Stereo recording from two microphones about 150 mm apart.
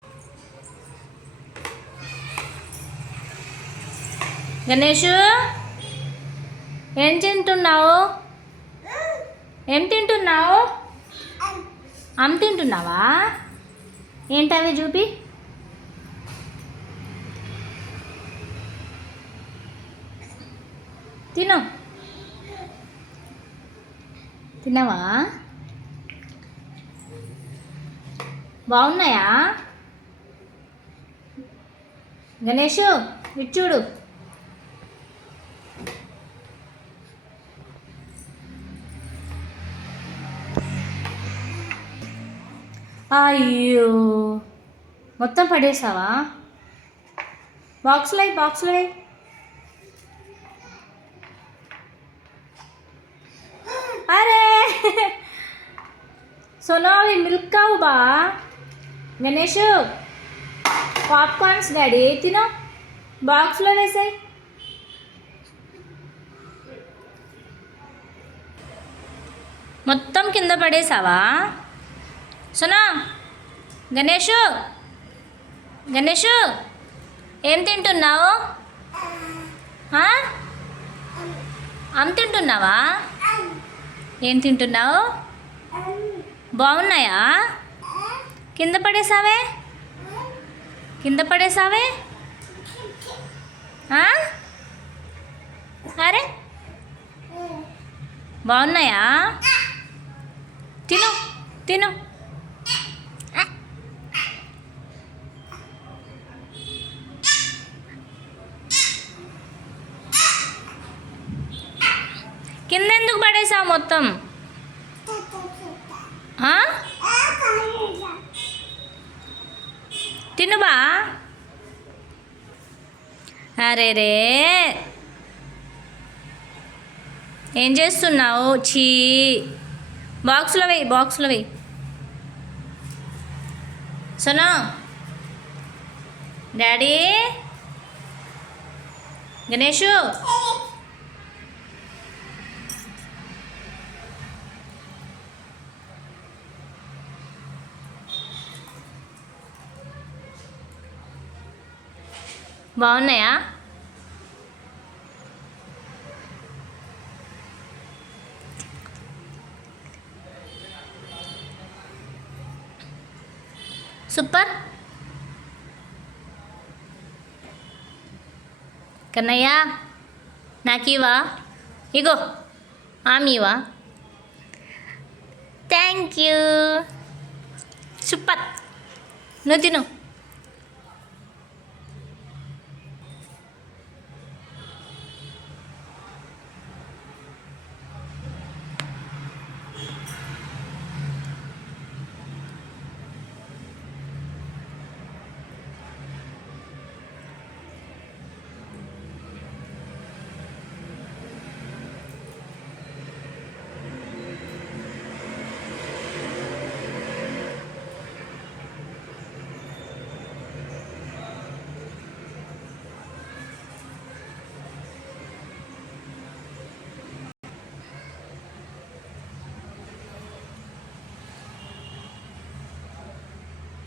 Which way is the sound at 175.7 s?
5° right (ahead or behind).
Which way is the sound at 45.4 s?
20° right (ahead or behind).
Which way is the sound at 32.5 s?
20° right (ahead or behind).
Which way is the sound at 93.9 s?
5° right (ahead or behind).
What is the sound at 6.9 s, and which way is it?
A woman's voice, 5° right (ahead or behind).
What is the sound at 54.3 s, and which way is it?
Speech, 20° right (ahead or behind).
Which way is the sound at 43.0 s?
20° right (ahead or behind).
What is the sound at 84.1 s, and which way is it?
A woman's voice, 5° right (ahead or behind).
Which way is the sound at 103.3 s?
Centre (ahead or behind).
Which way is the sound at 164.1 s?
5° left (ahead or behind).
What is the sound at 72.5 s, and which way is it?
A woman's voice, centre (ahead or behind).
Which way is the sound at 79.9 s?
5° right (ahead or behind).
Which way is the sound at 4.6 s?
5° right (ahead or behind).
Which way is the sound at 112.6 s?
Centre (ahead or behind).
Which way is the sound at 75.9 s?
Centre (ahead or behind).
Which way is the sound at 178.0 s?
Centre (ahead or behind).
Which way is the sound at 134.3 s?
5° right (ahead or behind).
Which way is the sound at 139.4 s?
5° right (ahead or behind).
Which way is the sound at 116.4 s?
Centre (ahead or behind).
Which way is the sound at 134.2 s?
5° right (ahead or behind).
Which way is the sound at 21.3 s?
20° right (ahead or behind).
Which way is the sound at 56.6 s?
20° right (ahead or behind).